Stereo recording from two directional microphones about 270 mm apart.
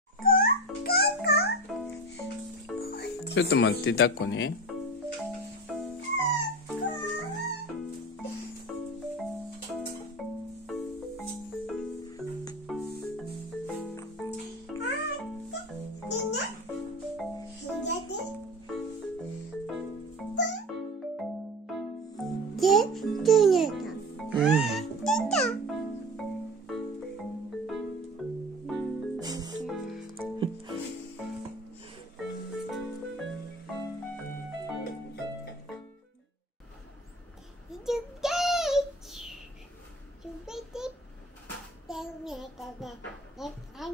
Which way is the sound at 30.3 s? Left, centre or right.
Centre.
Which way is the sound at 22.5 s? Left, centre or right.
Centre.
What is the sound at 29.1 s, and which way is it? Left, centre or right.
Music, centre.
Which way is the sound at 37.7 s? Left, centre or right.
Centre.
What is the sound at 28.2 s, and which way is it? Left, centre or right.
Music, centre.